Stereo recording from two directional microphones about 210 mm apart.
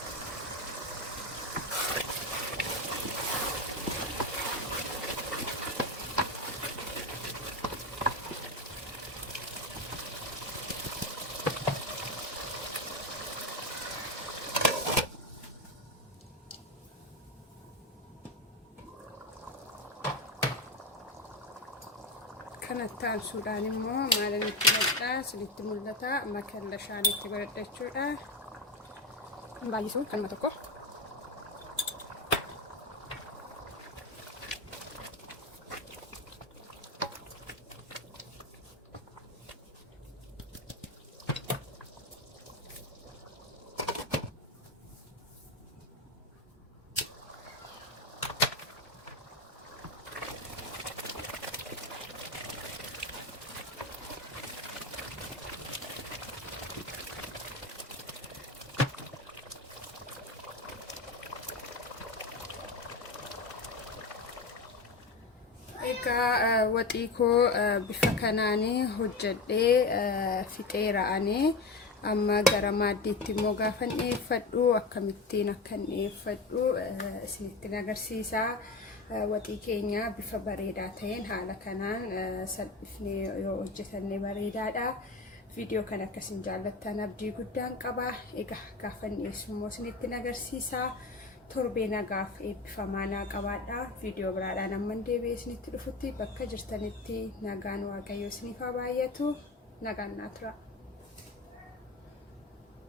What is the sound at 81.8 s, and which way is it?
A woman's voice, 45° left (ahead or behind).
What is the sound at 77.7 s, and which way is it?
A woman's voice, 45° left (ahead or behind).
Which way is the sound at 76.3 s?
50° left (ahead or behind).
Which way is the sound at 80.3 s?
50° left (ahead or behind).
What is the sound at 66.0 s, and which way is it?
A woman's voice, 50° left (ahead or behind).